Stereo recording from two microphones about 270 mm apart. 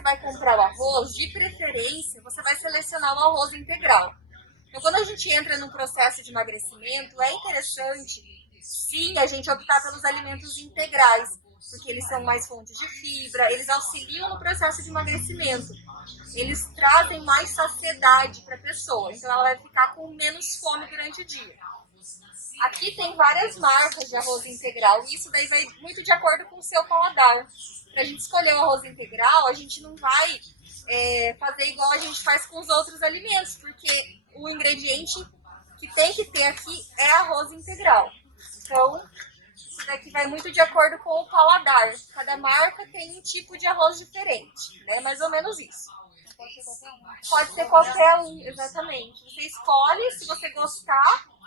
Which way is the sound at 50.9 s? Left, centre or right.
Centre.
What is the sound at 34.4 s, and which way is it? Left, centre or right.
A woman's voice, centre.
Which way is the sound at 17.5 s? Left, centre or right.
Centre.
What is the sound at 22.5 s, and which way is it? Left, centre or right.
A woman's voice, centre.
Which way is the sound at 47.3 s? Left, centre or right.
Centre.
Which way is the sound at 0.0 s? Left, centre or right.
Centre.